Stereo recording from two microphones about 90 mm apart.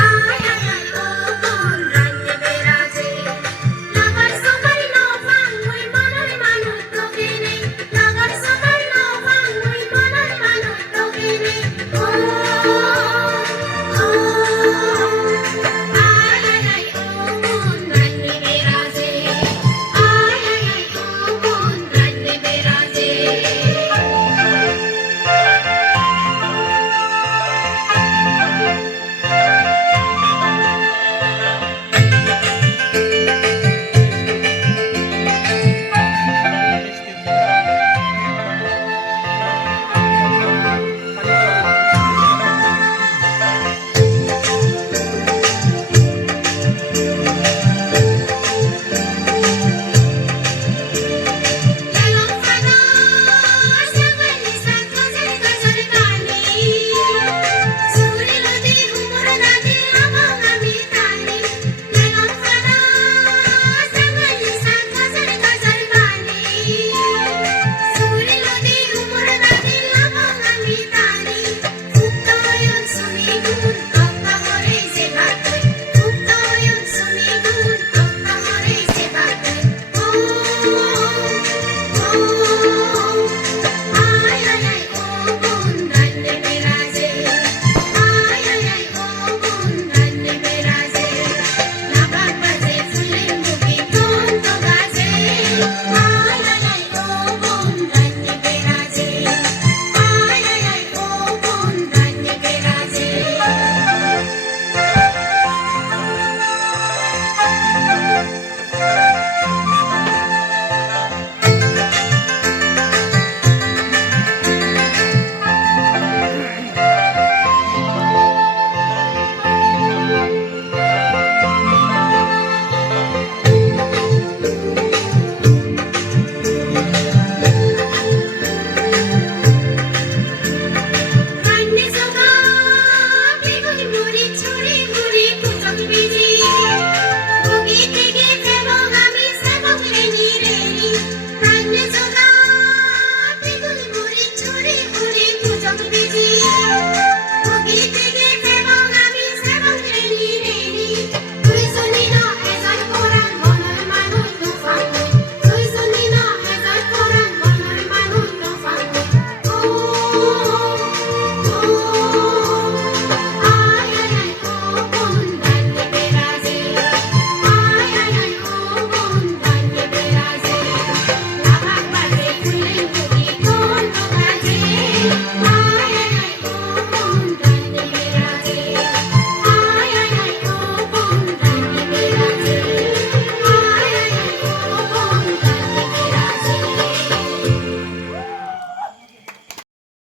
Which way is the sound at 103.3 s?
35° right (ahead or behind).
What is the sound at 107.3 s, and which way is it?
Music, 35° right (ahead or behind).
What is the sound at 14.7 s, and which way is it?
Music, 30° right (ahead or behind).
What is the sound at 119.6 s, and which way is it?
Music, 65° right (ahead or behind).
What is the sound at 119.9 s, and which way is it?
Music, 45° right (ahead or behind).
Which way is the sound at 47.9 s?
30° right (ahead or behind).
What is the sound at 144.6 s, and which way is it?
Music, 30° right (ahead or behind).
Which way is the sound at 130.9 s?
25° right (ahead or behind).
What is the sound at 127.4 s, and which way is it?
Music, 25° right (ahead or behind).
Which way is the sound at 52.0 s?
35° right (ahead or behind).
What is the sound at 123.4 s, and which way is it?
Music, 40° right (ahead or behind).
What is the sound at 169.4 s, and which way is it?
Music, 25° right (ahead or behind).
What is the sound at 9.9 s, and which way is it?
Music, 20° right (ahead or behind).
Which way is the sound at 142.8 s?
30° right (ahead or behind).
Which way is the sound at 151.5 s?
25° right (ahead or behind).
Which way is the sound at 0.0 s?
20° right (ahead or behind).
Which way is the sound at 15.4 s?
35° right (ahead or behind).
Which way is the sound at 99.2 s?
30° right (ahead or behind).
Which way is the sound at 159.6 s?
25° right (ahead or behind).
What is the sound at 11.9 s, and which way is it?
Music, 15° right (ahead or behind).